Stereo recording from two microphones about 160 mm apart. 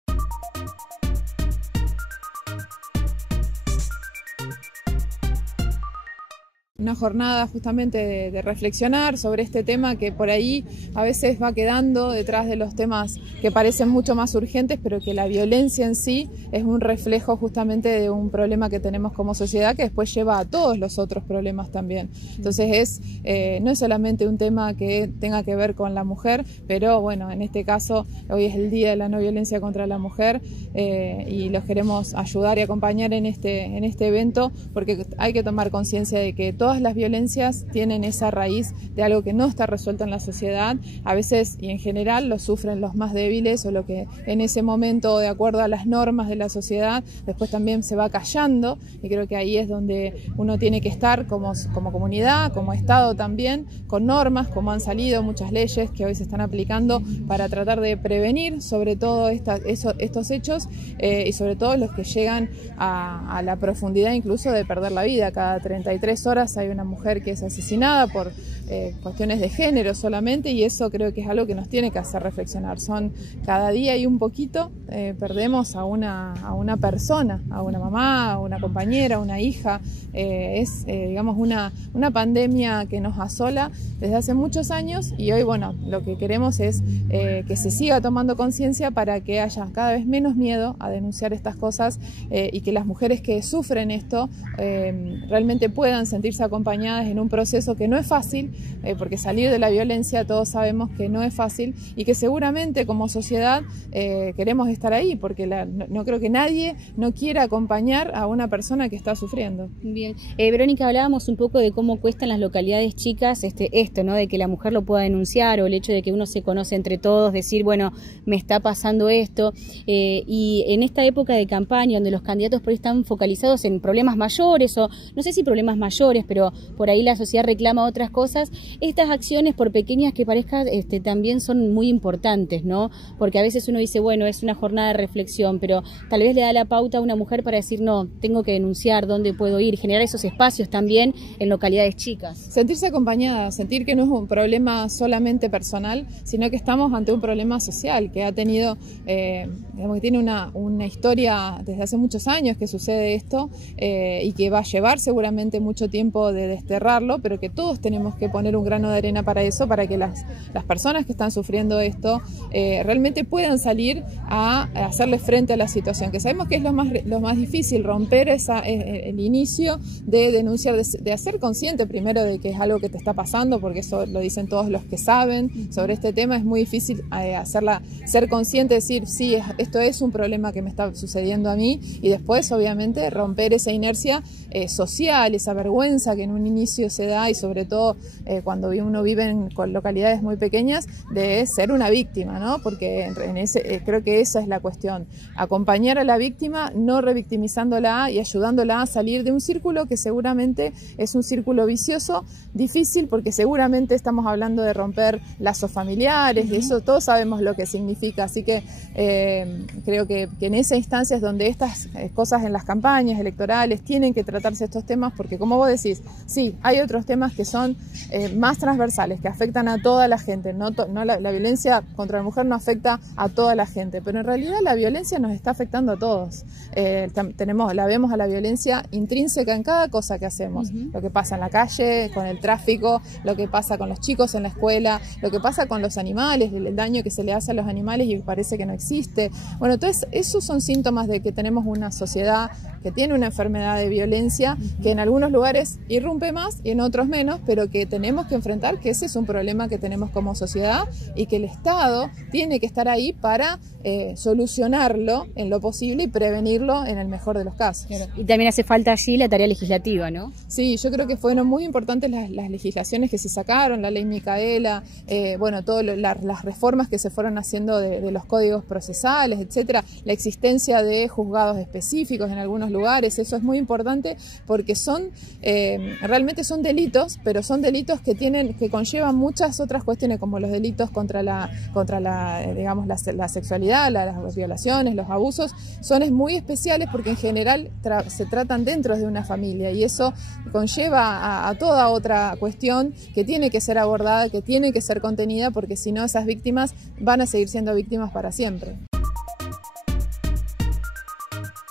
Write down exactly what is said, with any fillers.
Una jornada justamente de, de reflexionar sobre este tema que por ahí a veces va quedando detrás de los temas que parecen mucho más urgentes, pero que la violencia en sí es un reflejo justamente de un problema que tenemos como sociedad que después lleva a todos los otros problemas también. Entonces es, eh, no es solamente un tema que tenga que ver con la mujer, pero bueno, en este caso hoy es el Día de la No Violencia contra la Mujer eh, y los queremos ayudar y acompañar en este, en este evento porque hay que tomar conciencia de que todas las violencias tienen esa raíz de algo que no está resuelto en la sociedad, a veces y en general lo sufren los más débiles o lo que en ese momento, de acuerdo a las normas de la sociedad, después también se va callando y creo que ahí es donde uno tiene que estar como, como comunidad, como Estado también, con normas, como han salido muchas leyes que hoy se están aplicando para tratar de prevenir sobre todo esta, eso, estos hechos eh, y sobre todo los que llegan a, a la profundidad incluso de perder la vida. Cada treinta y tres horas hay una mujer que es asesinada por eh, cuestiones de género solamente y eso creo que es algo que nos tiene que hacer reflexionar. Son cada día y un poquito eh, perdemos a una, a una persona, a una mamá, a una compañera, a una hija. Eh, es eh, digamos una, una pandemia que nos asola desde hace muchos años y hoy bueno, lo que queremos es eh, que se siga tomando conciencia para que haya cada vez menos miedo a denunciar estas cosas eh, y que las mujeres que sufren esto eh, realmente puedan sentirse acompañadas en un proceso que no es fácil, eh, porque salir de la violencia todos sabemos que no es fácil y que seguramente como sociedad eh, queremos estar ahí, porque la, no, no creo que nadie no quiera acompañar a una persona que está sufriendo. Bien, eh, Verónica, hablábamos un poco de cómo cuesta en las localidades chicas este, esto, ¿no? De que la mujer lo pueda denunciar o el hecho de que uno se conoce entre todos, decir, bueno, me está pasando esto, eh, y en esta época de campaña donde los candidatos por ahí están focalizados en problemas mayores o no sé si problemas mayores, pero por ahí la sociedad reclama otras cosas, estas acciones, por pequeñas que parezcan, este, también son muy importantes, ¿no? Porque a veces uno dice, bueno, es una jornada de reflexión, pero tal vez le da la pauta a una mujer para decir, no, tengo que denunciar, dónde puedo ir, generar esos espacios también en localidades chicas. Sentirse acompañada, sentir que no es un problema solamente personal, sino que estamos ante un problema social que ha tenido, eh, digamos que tiene una, una historia desde hace muchos años que sucede esto. eh, y que va a llevar seguramente mucho tiempo de desterrarlo, pero que todos tenemos que poner un grano de arena para eso, para que las, las personas que están sufriendo esto eh, realmente puedan salir a, a hacerle frente a la situación, que sabemos que es lo más, lo más difícil, romper esa, el inicio de denunciar, de, de hacer consciente primero de que es algo que te está pasando, porque eso lo dicen todos los que saben sobre este tema. Es muy difícil eh, hacerla, ser consciente, decir, sí, esto es un problema que me está sucediendo a mí, y después obviamente romper esa inercia eh, social, esa vergüenza que en un inicio se da, y sobre todo eh, cuando uno vive en con localidades muy pequeñas, de ser una víctima, ¿no? Porque en ese, eh, creo que esa es la cuestión, acompañar a la víctima, no revictimizándola y ayudándola a salir de un círculo que seguramente es un círculo vicioso, difícil, porque seguramente estamos hablando de romper lazos familiares, uh-huh. y eso todos sabemos lo que significa, así que eh, creo que, que en esa instancia es donde estas cosas en las campañas electorales tienen que tratarse estos temas, porque como vos decís, sí, hay otros temas que son eh, más transversales, que afectan a toda la gente, no, no la, la violencia contra la mujer no afecta a toda la gente, pero en realidad la violencia nos está afectando a todos, eh, tenemos, la vemos a la violencia intrínseca en cada cosa que hacemos, uh-huh. lo que pasa en la calle, con el tráfico, lo que pasa con los chicos en la escuela, lo que pasa con los animales, el daño que se le hace a los animales y parece que no existe. Bueno, entonces esos son síntomas de que tenemos una sociedad que tiene una enfermedad de violencia, uh-huh. que en algunos lugares irrumpe más y en otros menos, pero que tenemos que enfrentar, que ese es un problema que tenemos como sociedad y que el Estado tiene que estar ahí para eh, solucionarlo en lo posible y prevenirlo en el mejor de los casos. Claro. Y también hace falta allí la tarea legislativa, ¿no? Sí, yo creo que fueron muy importantes las, las legislaciones que se sacaron, la ley Micaela, eh, bueno, todas la, las reformas que se fueron haciendo de, de los códigos procesales, etcétera, la existencia de juzgados específicos en algunos lugares, eso es muy importante porque son, eh, realmente son delitos, pero son delitos que tienen, que conllevan muchas otras cuestiones, como los delitos contra la, contra la, digamos, la, la sexualidad, la, las violaciones, los abusos, son muy especiales porque en general tra se tratan dentro de una familia y eso conlleva a, a toda otra cuestión que tiene que ser abordada, que tiene que ser contenida, porque si no esas víctimas van a seguir siendo víctimas para siempre.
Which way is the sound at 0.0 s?
Centre (ahead or behind).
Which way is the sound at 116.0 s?
35° right (ahead or behind).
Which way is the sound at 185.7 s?
25° right (ahead or behind).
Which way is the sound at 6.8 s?
35° right (ahead or behind).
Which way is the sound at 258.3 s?
10° right (ahead or behind).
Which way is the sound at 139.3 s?
25° right (ahead or behind).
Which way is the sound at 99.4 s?
25° right (ahead or behind).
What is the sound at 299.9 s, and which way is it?
Music, centre (ahead or behind).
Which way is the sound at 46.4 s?
30° right (ahead or behind).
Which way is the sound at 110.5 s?
20° right (ahead or behind).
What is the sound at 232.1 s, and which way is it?
Speech, 25° right (ahead or behind).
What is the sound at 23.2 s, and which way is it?
Speech, 35° right (ahead or behind).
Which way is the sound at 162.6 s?
35° right (ahead or behind).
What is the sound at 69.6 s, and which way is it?
A woman's voice, 25° right (ahead or behind).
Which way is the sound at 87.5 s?
30° right (ahead or behind).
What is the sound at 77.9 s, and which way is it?
A woman's voice, 30° right (ahead or behind).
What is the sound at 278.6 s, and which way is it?
A woman's voice, 30° right (ahead or behind).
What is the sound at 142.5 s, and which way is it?
Speech, 35° right (ahead or behind).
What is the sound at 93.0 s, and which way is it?
Speech, 30° right (ahead or behind).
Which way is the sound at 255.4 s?
30° right (ahead or behind).